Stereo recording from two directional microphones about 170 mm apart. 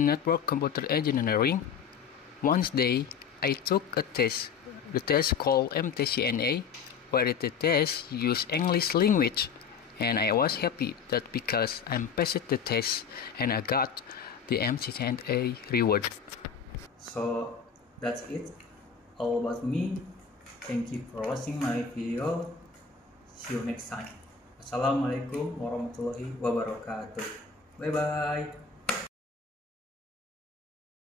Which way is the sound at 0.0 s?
60° left (ahead or behind).